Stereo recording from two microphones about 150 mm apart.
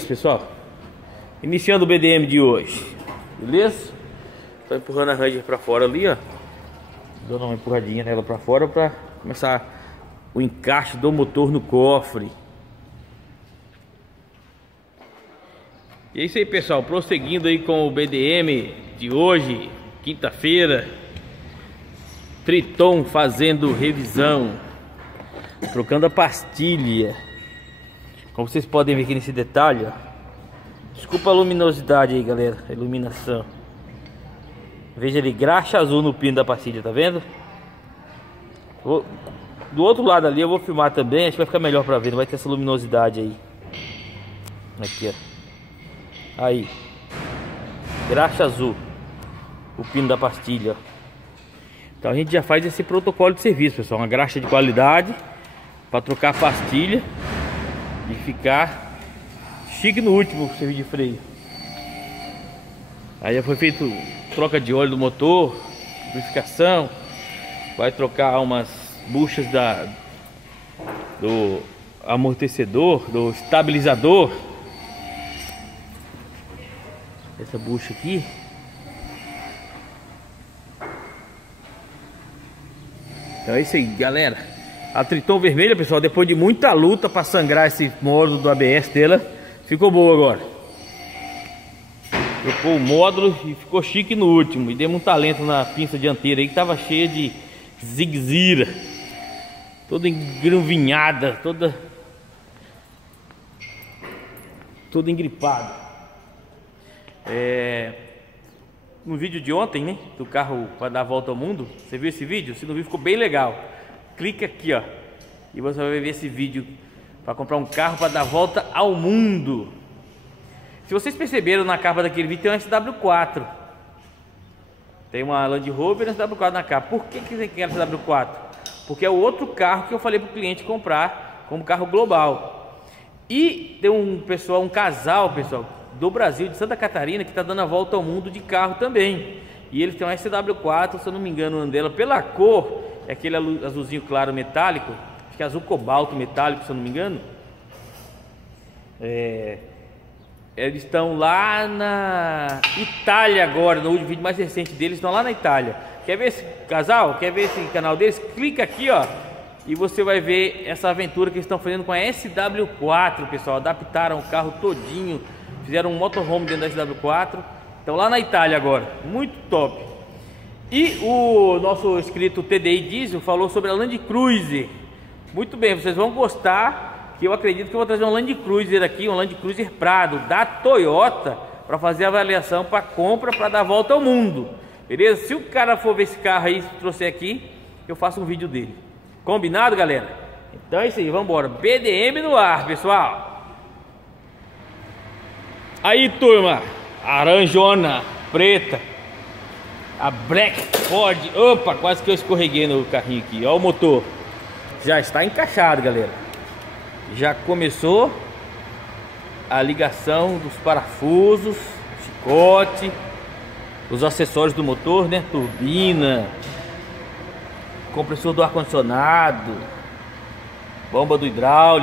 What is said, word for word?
Pessoal, iniciando o B D M de hoje, beleza? Tô empurrando a Ranger pra fora ali, ó. Dando uma empurradinha nela pra fora pra começar o encaixe do motor no cofre. E é isso aí, pessoal, prosseguindo aí com o B D M de hoje, quinta-feira. Triton fazendo revisão, trocando a pastilha. Como vocês podem ver aqui nesse detalhe, ó. Desculpa a luminosidade aí, galera, a iluminação. Veja ali, graxa azul no pino da pastilha, tá vendo? Vou... Do outro lado ali eu vou filmar também, acho que vai ficar melhor pra ver, não vai ter essa luminosidade aí. Aqui, ó. Aí, graxa azul, o pino da pastilha, ó. Então a gente já faz esse protocolo de serviço, pessoal, uma graxa de qualidade para trocar a pastilha e ficar chique no último serviço de freio. Aí já foi feito troca de óleo do motor, lubrificação, vai trocar umas buchas da do amortecedor, do estabilizador. Essa bucha aqui, então é isso aí, galera. A Triton vermelha, pessoal, depois de muita luta para sangrar esse módulo do A B S dela, ficou boa agora. Trocou o módulo e ficou chique no último. E deu um talento na pinça dianteira aí que tava cheia de zigzira, toda engruvinhada, toda toda engripada. É... No vídeo de ontem, né, do carro para dar a volta ao mundo, você viu esse vídeo? Se não viu, ficou bem legal. Clica aqui, ó, e você vai ver esse vídeo para comprar um carro para dar a volta ao mundo. Se vocês perceberam, na capa daquele vídeo tem um S W quatro. Tem uma Land Rover e um S W quatro na capa. Por que que você quer S W quatro? Porque é o outro carro que eu falei para o cliente comprar como carro global. E tem um pessoal, um casal, pessoal, do Brasil, de Santa Catarina, que está dando a volta ao mundo de carro também. E eles têm um S W quatro, se eu não me engano, o ano dela, pela cor, é aquele azulzinho claro metálico, acho que é azul cobalto metálico, se eu não me engano. É, eles estão lá na Itália agora, no último vídeo mais recente deles, estão lá na Itália. Quer ver esse casal? Quer ver esse canal deles? Clica aqui, ó, e você vai ver essa aventura que eles estão fazendo com a S W quatro, pessoal. Adaptaram o carro todinho, fizeram um motorhome dentro da S W quatro. Estão lá na Itália agora, muito top. E o nosso inscrito T D I Diesel falou sobre a Land Cruiser. Muito bem, vocês vão gostar, que eu acredito que eu vou trazer um Land Cruiser aqui, um Land Cruiser Prado da Toyota, para fazer a avaliação para compra, para dar a volta ao mundo. Beleza? Se o cara for ver esse carro aí, trouxer aqui, eu faço um vídeo dele. Combinado, galera? Então é isso aí, vamos embora. B D M no ar, pessoal. Aí, turma, aranjona, preta, a Black Ford. Opa, quase que eu escorreguei no carrinho aqui. Ó, o motor já está encaixado, galera. Já começou a ligação dos parafusos, chicote, os acessórios do motor, né? Turbina, compressor do ar-condicionado, bomba do hidráulico.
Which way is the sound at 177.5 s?
5° left (ahead or behind).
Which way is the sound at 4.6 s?
25° left (ahead or behind).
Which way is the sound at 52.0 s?
10° left (ahead or behind).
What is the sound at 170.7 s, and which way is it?
A man's voice, 10° left (ahead or behind).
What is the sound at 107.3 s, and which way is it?
A man's voice, 5° left (ahead or behind).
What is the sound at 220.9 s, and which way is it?
Speech, 10° left (ahead or behind).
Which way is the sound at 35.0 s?
10° left (ahead or behind).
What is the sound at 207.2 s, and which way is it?
Speech, 10° left (ahead or behind).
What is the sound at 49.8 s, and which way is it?
Speech, 10° left (ahead or behind).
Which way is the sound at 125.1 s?
10° left (ahead or behind).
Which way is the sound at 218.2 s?
10° left (ahead or behind).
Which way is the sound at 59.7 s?
15° left (ahead or behind).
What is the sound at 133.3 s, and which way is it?
A man's voice, 10° left (ahead or behind).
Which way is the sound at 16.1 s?
5° right (ahead or behind).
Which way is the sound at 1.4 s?
10° left (ahead or behind).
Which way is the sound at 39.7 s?
10° left (ahead or behind).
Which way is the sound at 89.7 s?
25° left (ahead or behind).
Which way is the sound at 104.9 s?
60° left (ahead or behind).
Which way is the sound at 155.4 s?
10° left (ahead or behind).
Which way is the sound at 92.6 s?
5° left (ahead or behind).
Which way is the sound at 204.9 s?
20° left (ahead or behind).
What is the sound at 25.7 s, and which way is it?
Speech, 15° left (ahead or behind).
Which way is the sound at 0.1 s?
30° left (ahead or behind).